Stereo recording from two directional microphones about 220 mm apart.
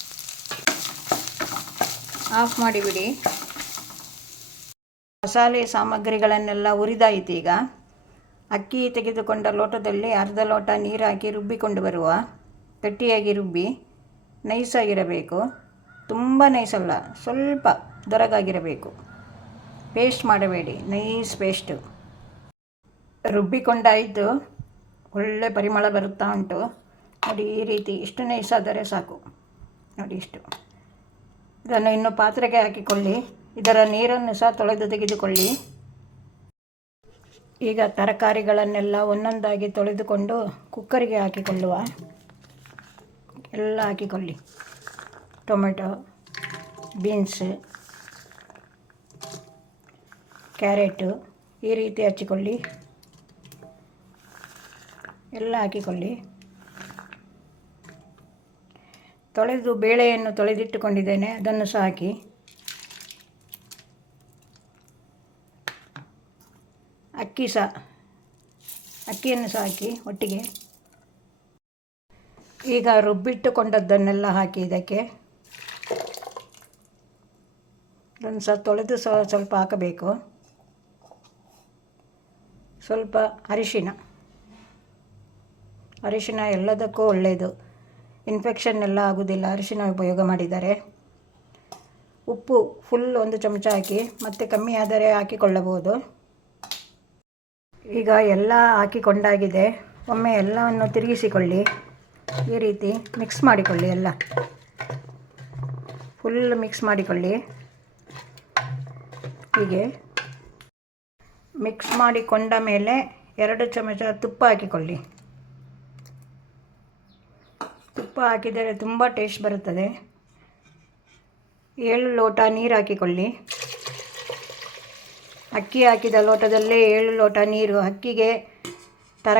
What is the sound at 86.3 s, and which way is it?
Speech, 10° right (ahead or behind).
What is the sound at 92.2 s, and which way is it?
Speech, 15° right (ahead or behind).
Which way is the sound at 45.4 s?
5° right (ahead or behind).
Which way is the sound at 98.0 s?
15° right (ahead or behind).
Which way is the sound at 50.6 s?
5° right (ahead or behind).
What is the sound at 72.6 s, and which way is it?
Speech, 15° right (ahead or behind).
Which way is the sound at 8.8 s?
15° right (ahead or behind).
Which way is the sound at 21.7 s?
10° right (ahead or behind).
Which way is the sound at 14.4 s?
15° right (ahead or behind).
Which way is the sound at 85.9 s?
15° right (ahead or behind).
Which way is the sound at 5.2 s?
15° right (ahead or behind).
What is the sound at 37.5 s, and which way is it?
A woman's voice, 5° right (ahead or behind).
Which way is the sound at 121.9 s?
10° right (ahead or behind).